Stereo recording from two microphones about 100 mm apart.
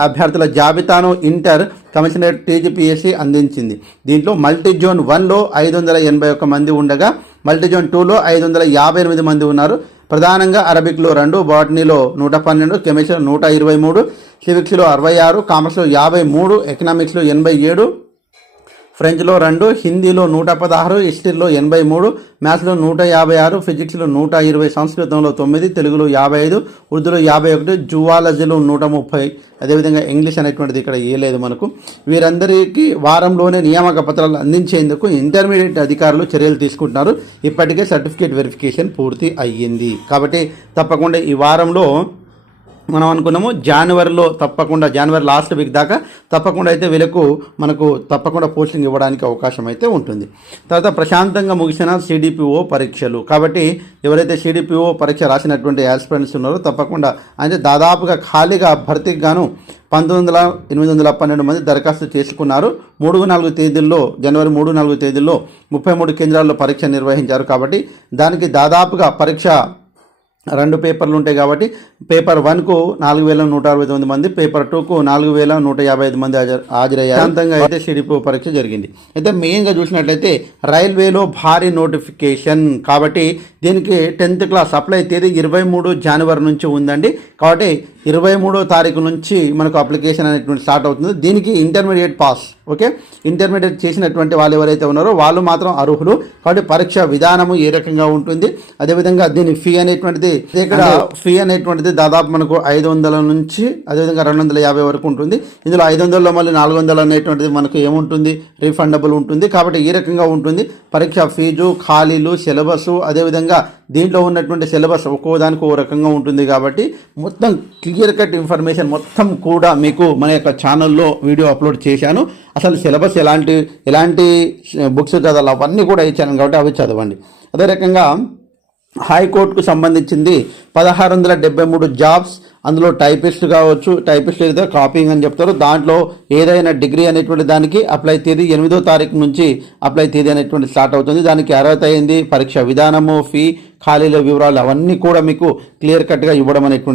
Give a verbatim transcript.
అభ్యర్థుల జాబితాను inter commissionerate TGPSC అందించింది. దీంట్లో మల్టీ జోన్ వన్లో ఐదు వందల ఎనభై ఒక్క మంది ఉండగా మల్టీ జోన్ టూలో ఐదు వందల యాభై ఎనిమిది మంది ఉన్నారు. ప్రధానంగా అరబిక్లో రెండు, బాటనీలో నూట పన్నెండు, కెమిస్ట్రీలో నూట ఇరవై మూడు, సివిక్స్లో అరవై ఆరు, కామర్స్లో యాభై మూడు, ఎకనామిక్స్లో ఎనభై ఏడు, ఫ్రెంచ్లో రెండు, హిందీలో నూట పదహారు, హిస్టరీలో ఎనభై మూడు, మ్యాథ్స్లో నూట యాభై ఆరు, ఫిజిక్స్లో నూట ఇరవై, సంస్కృతంలో తొమ్మిది, తెలుగులో యాభై ఐదు, ఉర్దూలో యాభై ఒకటి, జువాలజీలో నూట ముప్పై, అదేవిధంగా ఇంగ్లీష్ అనేటువంటిది ఇక్కడ ఏ లేదు మనకు. వీరందరికీ వారంలోనే నియామక పత్రాలు అందించేందుకు ఇంటర్మీడియట్ అధికారులు చర్యలు తీసుకుంటున్నారు. ఇప్పటికే సర్టిఫికేట్ వెరిఫికేషన్ పూర్తి అయ్యింది. కాబట్టి తప్పకుండా ఈ వారంలో మనం అనుకున్నాము జనవరిలో తప్పకుండా జనవరి లాస్ట్ వీక్ దాకా తప్పకుండా అయితే వీళ్ళకు మనకు తప్పకుండా పోస్టింగ్ ఇవ్వడానికి అవకాశం అయితే ఉంటుంది. తర్వాత ప్రశాంతంగా ముగిసిన సిడిపిఓ పరీక్షలు. కాబట్టి ఎవరైతే సిడిపిఓ పరీక్ష రాసినటువంటి యాస్పిరెంట్స్ ఉన్నారో తప్పకుండా అంటే దాదాపుగా ఖాళీగా భర్తీకి గాను పంతొమ్మిది వందల ఎనిమిది వందల పన్నెండు మంది దరఖాస్తు చేసుకున్నారు. మూడు నాలుగు తేదీల్లో జనవరి మూడు నాలుగు తేదీల్లో ముప్పై మూడు కేంద్రాల్లో పరీక్ష నిర్వహించారు. కాబట్టి దానికి దాదాపుగా పరీక్ష రెండు పేపర్లు ఉంటాయి. కాబట్టి పేపర్ వన్కు నాలుగు వేల నూట అరవై తొమ్మిది మంది, పేపర్ టూకు నాలుగు వేల నూట యాభై ఐదు మంది హాజరయ్యారు. శాంతంగా అయితే సిడిపిఓ పరీక్ష జరిగింది. అయితే మెయిన్గా చూసినట్లయితే రైల్వేలో భారీ నోటిఫికేషన్. కాబట్టి దీనికి టెన్త్ క్లాస్ అప్లై తేదీ ఇరవై మూడు జనవరి నుంచి ఉందండి. కాబట్టి ఇరవై మూడో తారీఖు నుంచి మనకు అప్లికేషన్ అనేటువంటి స్టార్ట్ అవుతుంది. దీనికి ఇంటర్మీడియట్ పాస్, ఓకే, ఇంటర్మీడియట్ చేసినటువంటి వాళ్ళు ఎవరైతే ఉన్నారో వాళ్ళు మాత్రం అర్హులు. కాబట్టి పరీక్ష విధానము ఏ రకంగా ఉంటుంది, అదేవిధంగా దీని ఫీ అనేటువంటిది ఇక్కడ ఫీ అనేటువంటిది దాదాపు మనకు ఐదు వందల నుంచి అదేవిధంగా రెండు వందల యాభై వరకు ఉంటుంది. ఇందులో ఐదు వందలలో మళ్ళీ నాలుగు వందలు అనేటువంటిది మనకు ఏముంటుంది, రీఫండబుల్ ఉంటుంది. కాబట్టి ఈ రకంగా ఉంటుంది పరీక్ష ఫీజు, ఖాళీలు, సిలబస్, అదేవిధంగా దీంట్లో ఉన్నటువంటి సిలబస్ ఒక్కో దానికి ఓ రకంగా ఉంటుంది. కాబట్టి మొత్తం క్లియర్ కట్ ఇన్ఫర్మేషన్ మొత్తం కూడా మీకు మన యొక్క ఛానల్లో వీడియో అప్లోడ్ చేశాను. అసలు సిలబస్ ఎలాంటి ఎలాంటి బుక్స్ చదవాలి అవన్నీ కూడా ఇచ్చాను. కాబట్టి అవి చదవండి. అదే రకంగా హైకోర్టుకు సంబంధించింది పదహారు వందల డెబ్బై మూడు జాబ్స్. అందులో టైపిస్ట్ కావచ్చు, టైపిస్ట్ ఏదో కాపీయింగ్ అని చెప్తారు. దాంట్లో ఏదైనా డిగ్రీ అనేటువంటి దానికి అప్లై తేదీ ఎనిమిదో తారీఖు నుంచి అప్లై తేదీ అనేటువంటి స్టార్ట్ అవుతుంది. దానికి అర్హత అయింది, పరీక్ష విధానము, ఫీ, ఖాళీల వివరాలు అవన్నీ కూడా మీకు క్లియర్ కట్గా ఇవ్వడం అనేటువంటి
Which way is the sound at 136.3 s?
70° right (ahead or behind).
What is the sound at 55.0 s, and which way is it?
A man's voice, 35° right (ahead or behind).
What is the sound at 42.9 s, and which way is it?
A man's voice, 10° right (ahead or behind).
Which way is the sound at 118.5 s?
25° right (ahead or behind).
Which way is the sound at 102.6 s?
35° right (ahead or behind).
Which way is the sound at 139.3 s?
65° right (ahead or behind).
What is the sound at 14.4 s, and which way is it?
A man's voice, 45° right (ahead or behind).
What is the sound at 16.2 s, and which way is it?
A man's voice, 30° right (ahead or behind).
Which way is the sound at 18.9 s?
30° right (ahead or behind).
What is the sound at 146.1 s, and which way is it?
A man's voice, 90° right.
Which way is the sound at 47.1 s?
35° right (ahead or behind).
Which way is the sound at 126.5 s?
65° right (ahead or behind).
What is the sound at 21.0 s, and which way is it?
Speech, 40° right (ahead or behind).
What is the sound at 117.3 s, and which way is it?
Speech, 50° right (ahead or behind).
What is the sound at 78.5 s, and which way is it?
A man's voice, 70° right (ahead or behind).